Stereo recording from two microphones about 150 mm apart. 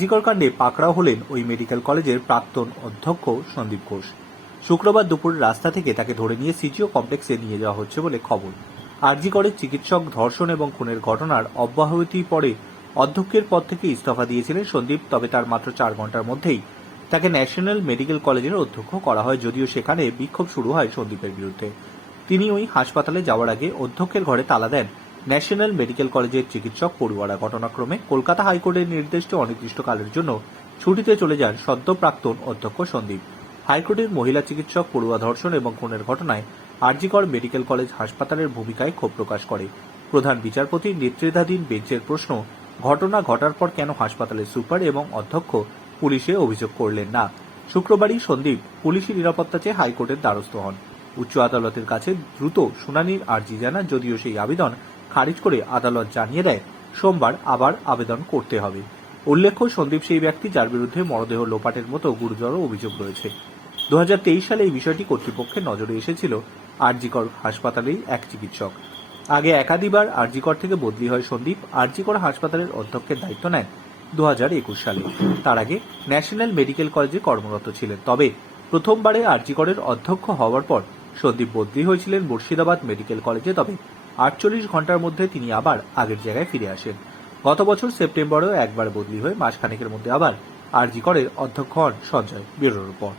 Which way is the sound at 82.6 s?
20° left (ahead or behind).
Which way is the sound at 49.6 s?
20° left (ahead or behind).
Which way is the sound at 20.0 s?
20° left (ahead or behind).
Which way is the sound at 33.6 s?
25° left (ahead or behind).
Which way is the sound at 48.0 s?
35° left (ahead or behind).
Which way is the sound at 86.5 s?
35° left (ahead or behind).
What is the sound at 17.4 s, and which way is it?
Speech, 35° left (ahead or behind).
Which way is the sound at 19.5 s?
35° left (ahead or behind).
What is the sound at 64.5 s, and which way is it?
Speech, 25° left (ahead or behind).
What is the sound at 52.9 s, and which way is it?
Speech, 25° left (ahead or behind).